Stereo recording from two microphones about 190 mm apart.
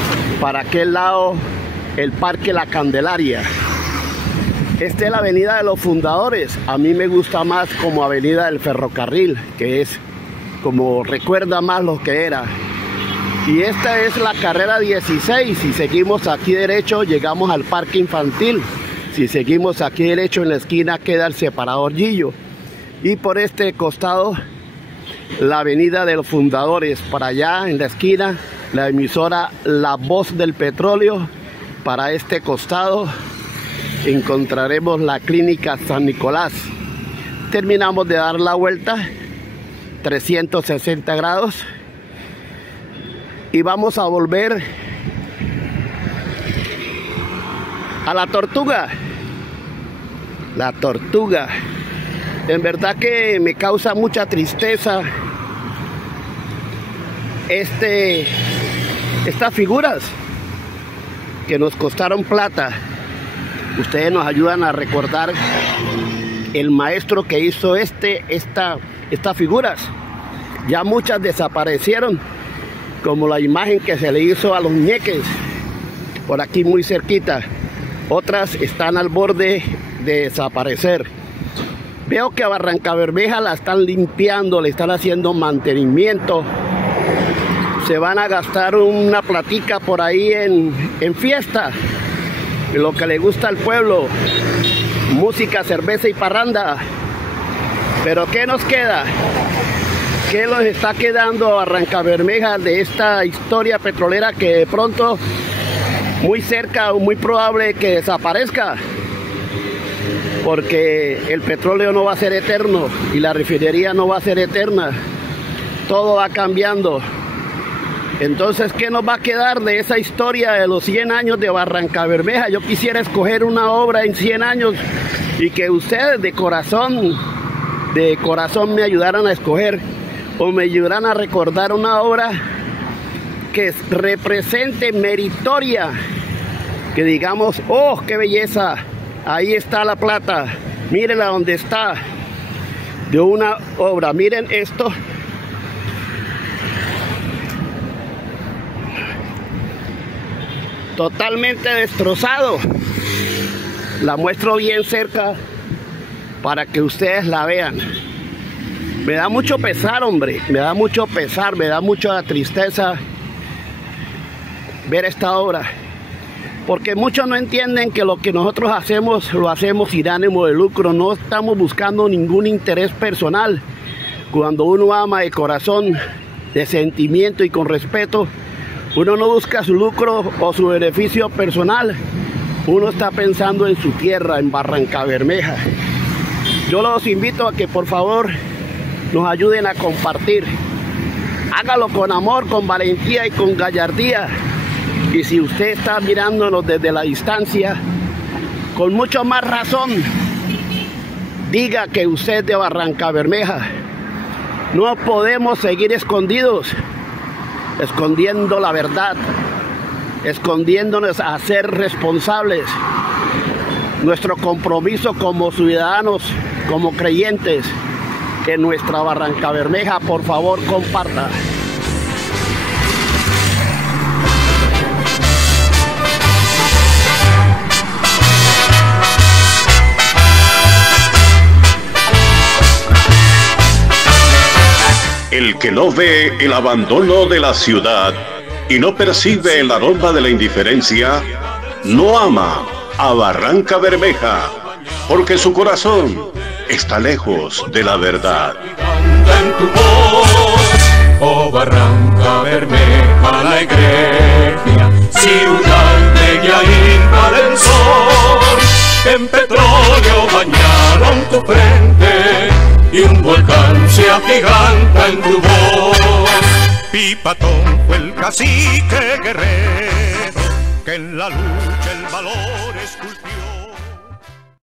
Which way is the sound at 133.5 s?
5° left (ahead or behind).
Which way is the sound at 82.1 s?
5° left (ahead or behind).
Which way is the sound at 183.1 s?
10° left (ahead or behind).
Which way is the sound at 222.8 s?
Centre (ahead or behind).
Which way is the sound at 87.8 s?
10° left (ahead or behind).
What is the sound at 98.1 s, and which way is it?
Speech, 5° left (ahead or behind).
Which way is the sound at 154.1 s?
5° left (ahead or behind).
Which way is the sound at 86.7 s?
50° right (ahead or behind).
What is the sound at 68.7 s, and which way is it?
Speech, 10° left (ahead or behind).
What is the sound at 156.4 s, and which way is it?
Speech, 5° left (ahead or behind).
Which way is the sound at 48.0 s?
5° left (ahead or behind).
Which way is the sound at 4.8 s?
10° left (ahead or behind).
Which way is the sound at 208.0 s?
10° left (ahead or behind).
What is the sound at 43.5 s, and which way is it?
Speech, 10° left (ahead or behind).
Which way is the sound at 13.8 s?
5° left (ahead or behind).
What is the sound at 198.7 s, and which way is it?
Speech, 5° left (ahead or behind).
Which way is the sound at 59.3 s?
5° left (ahead or behind).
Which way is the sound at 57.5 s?
5° left (ahead or behind).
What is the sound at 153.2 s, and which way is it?
Vehicle, 50° left (ahead or behind).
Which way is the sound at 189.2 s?
10° left (ahead or behind).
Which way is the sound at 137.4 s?
15° left (ahead or behind).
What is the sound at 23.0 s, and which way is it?
Speech, 15° left (ahead or behind).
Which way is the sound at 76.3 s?
10° left (ahead or behind).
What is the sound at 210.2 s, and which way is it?
Speech, 5° left (ahead or behind).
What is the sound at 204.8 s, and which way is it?
Speech, 5° left (ahead or behind).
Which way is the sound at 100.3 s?
5° left (ahead or behind).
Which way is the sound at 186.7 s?
10° left (ahead or behind).